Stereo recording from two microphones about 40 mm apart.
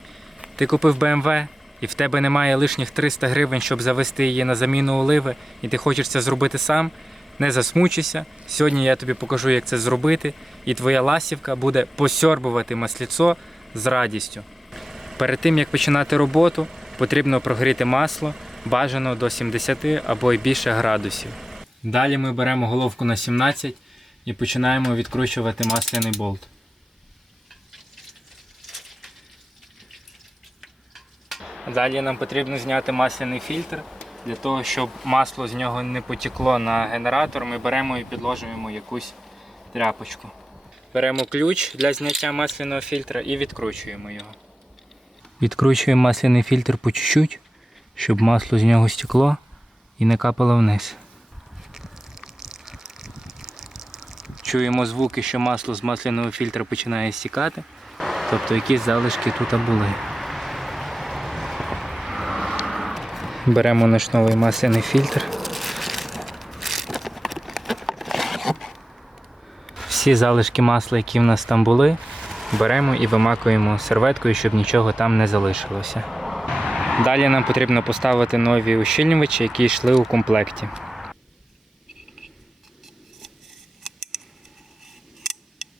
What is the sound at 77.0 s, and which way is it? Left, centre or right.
Speech, centre.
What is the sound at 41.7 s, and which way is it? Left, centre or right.
Speech, centre.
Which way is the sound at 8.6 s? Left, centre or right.
Centre.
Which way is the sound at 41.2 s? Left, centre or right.
Right.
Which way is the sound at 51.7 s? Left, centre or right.
Centre.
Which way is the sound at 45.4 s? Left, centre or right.
Centre.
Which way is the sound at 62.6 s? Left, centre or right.
Centre.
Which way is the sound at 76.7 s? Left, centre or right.
Centre.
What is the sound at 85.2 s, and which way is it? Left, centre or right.
Camera, centre.